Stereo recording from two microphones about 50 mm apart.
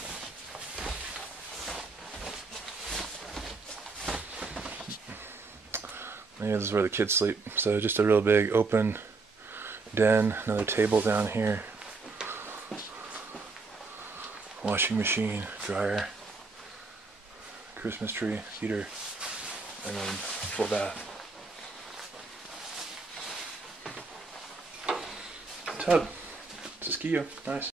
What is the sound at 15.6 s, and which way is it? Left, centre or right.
Speech, right.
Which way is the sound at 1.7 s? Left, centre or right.
Centre.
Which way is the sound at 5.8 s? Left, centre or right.
Right.